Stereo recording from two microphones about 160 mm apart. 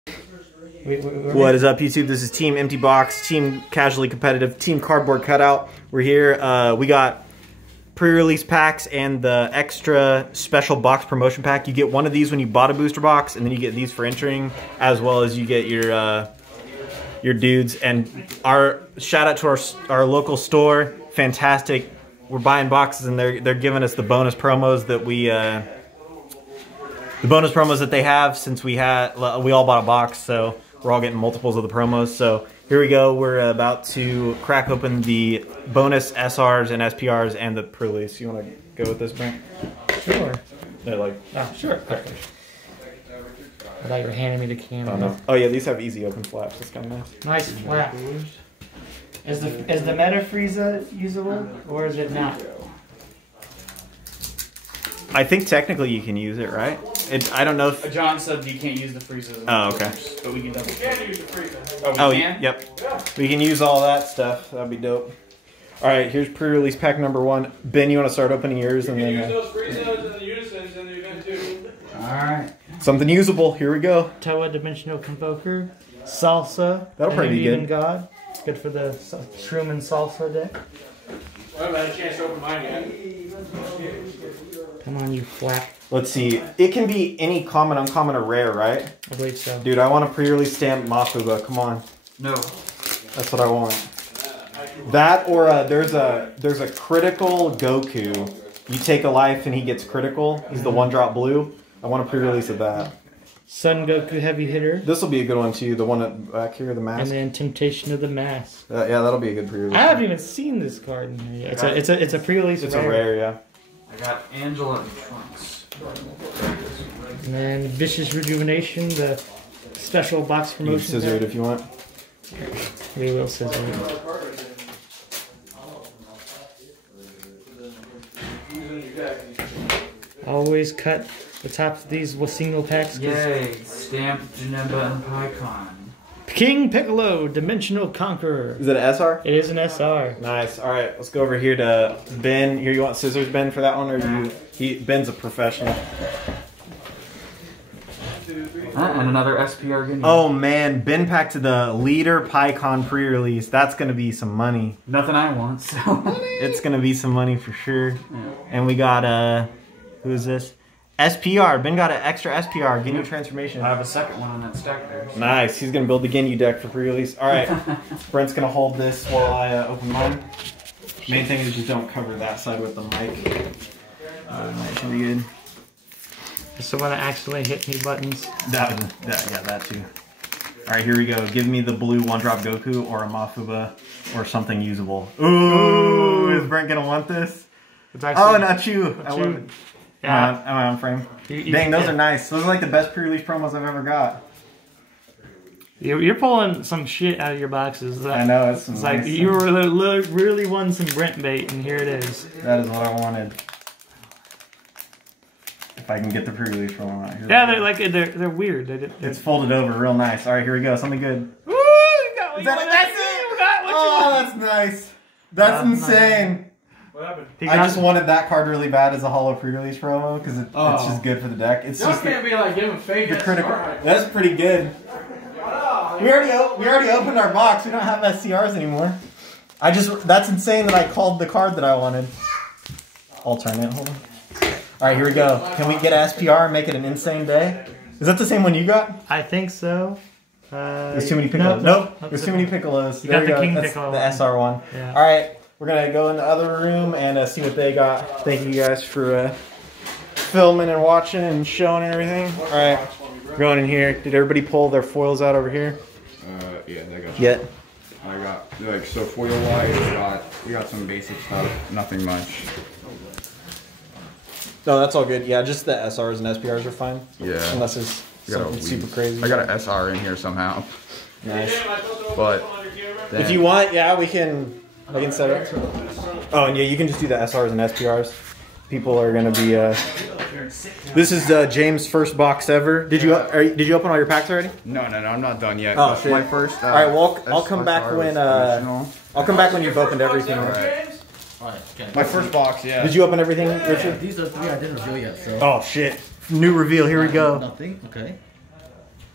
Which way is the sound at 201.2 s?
5° right (ahead or behind).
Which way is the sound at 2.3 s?
5° right (ahead or behind).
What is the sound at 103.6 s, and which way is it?
Speech, 55° right (ahead or behind).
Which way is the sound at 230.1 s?
25° left (ahead or behind).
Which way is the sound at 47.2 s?
45° right (ahead or behind).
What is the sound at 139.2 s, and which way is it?
Speech, 45° right (ahead or behind).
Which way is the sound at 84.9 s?
60° right (ahead or behind).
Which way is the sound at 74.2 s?
50° right (ahead or behind).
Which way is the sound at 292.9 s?
25° right (ahead or behind).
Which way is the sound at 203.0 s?
Centre (ahead or behind).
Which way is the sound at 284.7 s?
65° left (ahead or behind).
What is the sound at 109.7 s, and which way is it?
Speech, 45° right (ahead or behind).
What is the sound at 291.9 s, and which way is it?
A man's voice, 55° left (ahead or behind).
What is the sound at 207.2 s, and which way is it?
Speech, 10° right (ahead or behind).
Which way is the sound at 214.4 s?
30° left (ahead or behind).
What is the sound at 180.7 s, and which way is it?
Speech, 15° left (ahead or behind).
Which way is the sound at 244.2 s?
15° left (ahead or behind).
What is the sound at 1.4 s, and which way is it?
Speech, 10° right (ahead or behind).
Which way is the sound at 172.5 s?
20° left (ahead or behind).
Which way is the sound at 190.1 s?
10° left (ahead or behind).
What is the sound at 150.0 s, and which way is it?
Speech, centre (ahead or behind).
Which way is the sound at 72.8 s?
5° right (ahead or behind).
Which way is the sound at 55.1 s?
5° right (ahead or behind).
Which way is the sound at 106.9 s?
55° right (ahead or behind).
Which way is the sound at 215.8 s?
25° left (ahead or behind).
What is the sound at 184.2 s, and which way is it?
Speech, 10° left (ahead or behind).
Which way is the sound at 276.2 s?
15° right (ahead or behind).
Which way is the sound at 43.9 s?
40° right (ahead or behind).